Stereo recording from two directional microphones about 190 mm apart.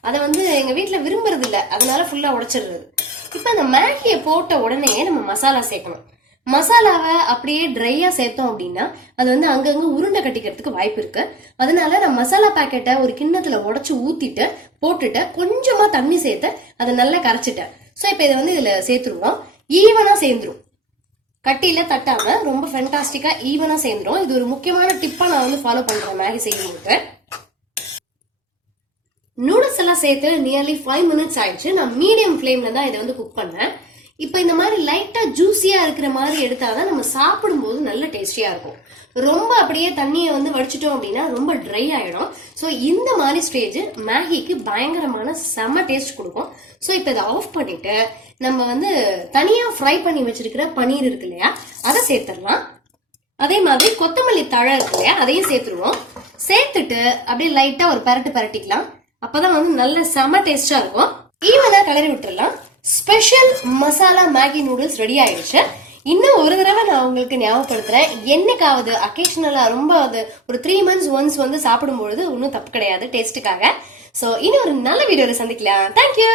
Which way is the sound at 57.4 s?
45° right (ahead or behind).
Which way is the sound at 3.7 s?
50° right (ahead or behind).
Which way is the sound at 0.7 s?
50° right (ahead or behind).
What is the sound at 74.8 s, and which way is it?
Speech, 40° right (ahead or behind).